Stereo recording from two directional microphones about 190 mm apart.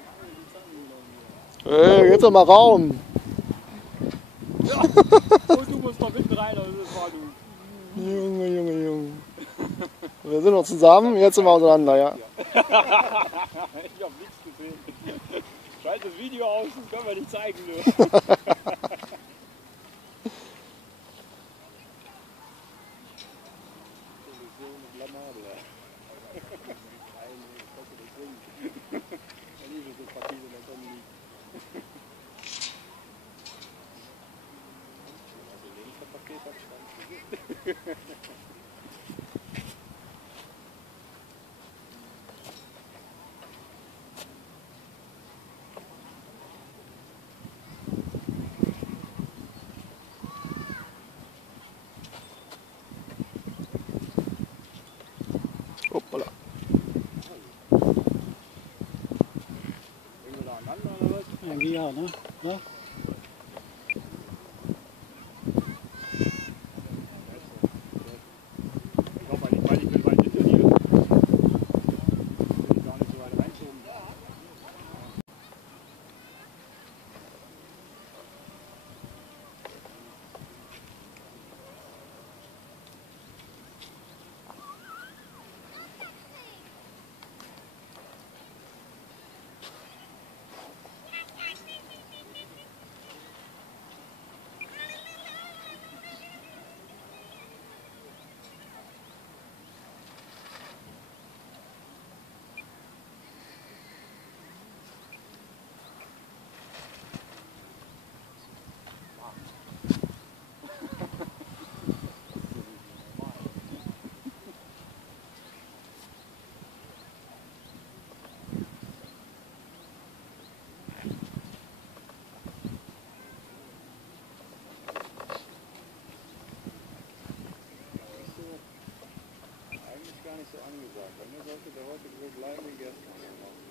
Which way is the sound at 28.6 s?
45° right (ahead or behind).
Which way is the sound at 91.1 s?
35° left (ahead or behind).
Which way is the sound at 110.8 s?
25° right (ahead or behind).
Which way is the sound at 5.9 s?
25° right (ahead or behind).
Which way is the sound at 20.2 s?
Centre (ahead or behind).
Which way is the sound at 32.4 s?
30° left (ahead or behind).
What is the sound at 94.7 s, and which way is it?
Boat, 35° left (ahead or behind).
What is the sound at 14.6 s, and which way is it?
Insect, 35° right (ahead or behind).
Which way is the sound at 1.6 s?
Centre (ahead or behind).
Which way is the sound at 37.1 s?
45° right (ahead or behind).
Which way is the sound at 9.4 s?
30° right (ahead or behind).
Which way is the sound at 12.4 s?
35° right (ahead or behind).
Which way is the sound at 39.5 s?
40° right (ahead or behind).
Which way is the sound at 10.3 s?
Centre (ahead or behind).